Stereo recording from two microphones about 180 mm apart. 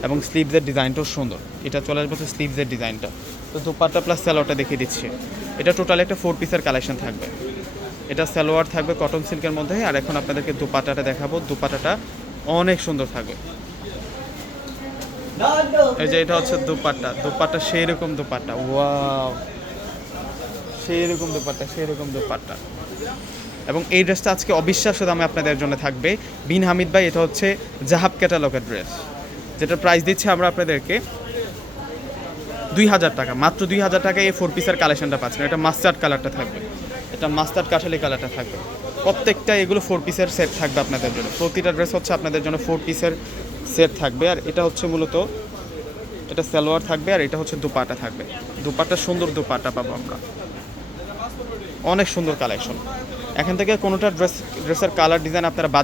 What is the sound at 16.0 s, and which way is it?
Speech, 5° right (ahead or behind).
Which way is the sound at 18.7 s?
15° right (ahead or behind).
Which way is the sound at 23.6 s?
5° right (ahead or behind).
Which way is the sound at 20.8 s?
10° right (ahead or behind).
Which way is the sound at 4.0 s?
Centre (ahead or behind).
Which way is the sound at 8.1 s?
5° right (ahead or behind).